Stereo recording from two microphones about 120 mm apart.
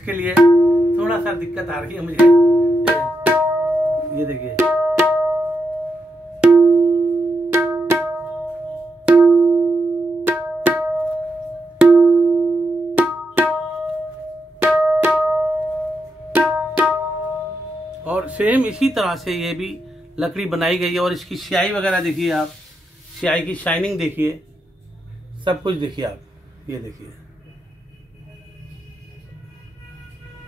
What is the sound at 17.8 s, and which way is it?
Speech, 10° right (ahead or behind).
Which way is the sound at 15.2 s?
10° right (ahead or behind).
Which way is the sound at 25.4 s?
40° right (ahead or behind).